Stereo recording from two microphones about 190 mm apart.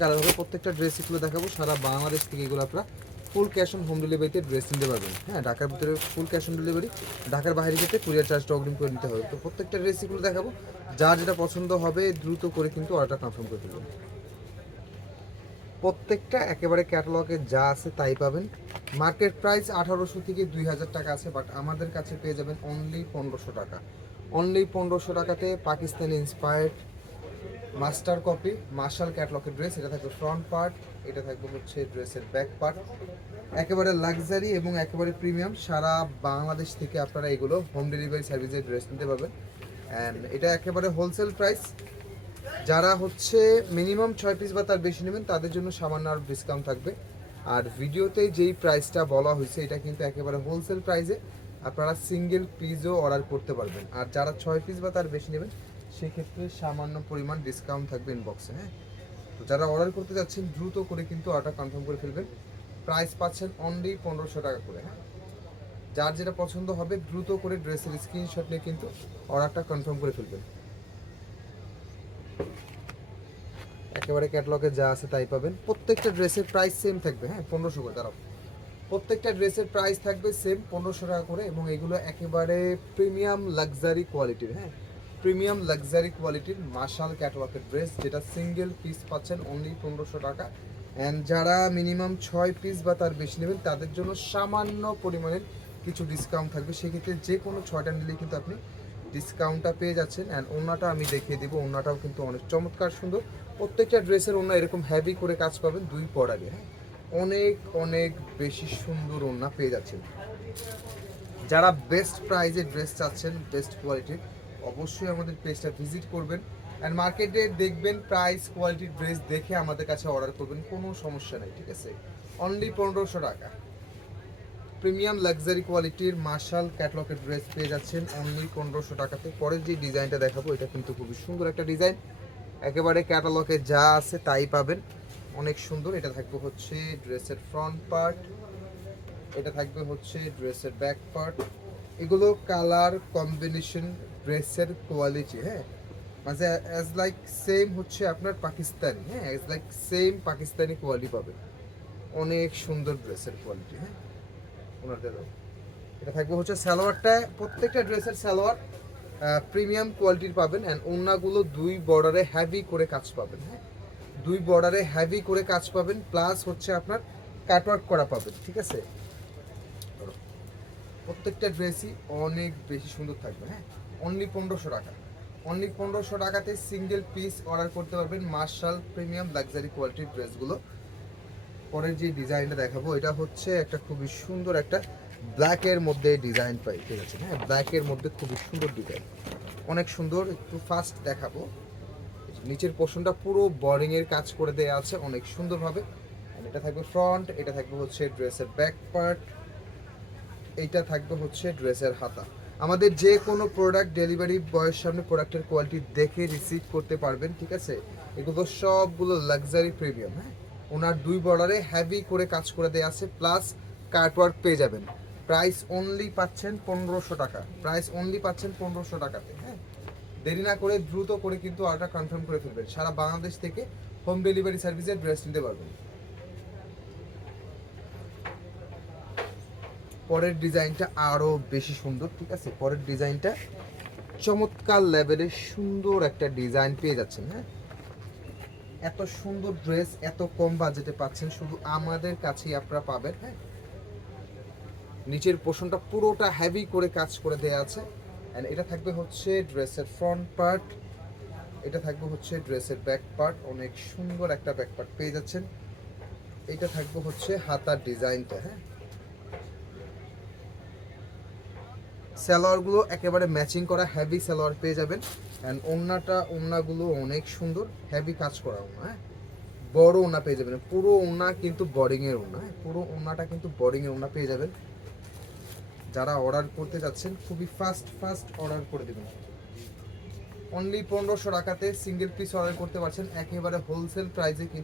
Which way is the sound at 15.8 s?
30° left (ahead or behind).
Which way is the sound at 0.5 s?
25° left (ahead or behind).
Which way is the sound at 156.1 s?
15° left (ahead or behind).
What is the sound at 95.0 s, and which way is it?
Speech, 25° left (ahead or behind).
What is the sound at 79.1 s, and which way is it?
Speech, 25° left (ahead or behind).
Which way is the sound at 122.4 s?
20° left (ahead or behind).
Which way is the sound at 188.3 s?
40° right (ahead or behind).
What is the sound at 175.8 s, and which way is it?
Speech, 20° left (ahead or behind).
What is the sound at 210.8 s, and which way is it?
Speech, 25° left (ahead or behind).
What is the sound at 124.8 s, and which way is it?
Speech, 25° left (ahead or behind).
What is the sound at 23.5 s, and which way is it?
Speech, 25° left (ahead or behind).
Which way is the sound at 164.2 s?
25° left (ahead or behind).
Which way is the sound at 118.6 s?
20° left (ahead or behind).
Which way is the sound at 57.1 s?
20° left (ahead or behind).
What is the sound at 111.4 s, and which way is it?
Speech, 15° left (ahead or behind).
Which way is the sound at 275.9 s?
20° left (ahead or behind).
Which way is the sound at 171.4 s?
20° left (ahead or behind).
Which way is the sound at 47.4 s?
25° left (ahead or behind).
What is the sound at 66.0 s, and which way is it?
Speech, 25° left (ahead or behind).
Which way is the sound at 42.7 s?
20° left (ahead or behind).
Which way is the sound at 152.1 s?
30° left (ahead or behind).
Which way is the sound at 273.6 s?
20° left (ahead or behind).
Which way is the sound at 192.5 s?
25° left (ahead or behind).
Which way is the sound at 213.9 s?
25° left (ahead or behind).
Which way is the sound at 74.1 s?
30° left (ahead or behind).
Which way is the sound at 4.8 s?
25° left (ahead or behind).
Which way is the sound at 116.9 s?
20° left (ahead or behind).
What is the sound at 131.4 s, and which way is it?
Speech, 30° left (ahead or behind).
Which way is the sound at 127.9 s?
20° left (ahead or behind).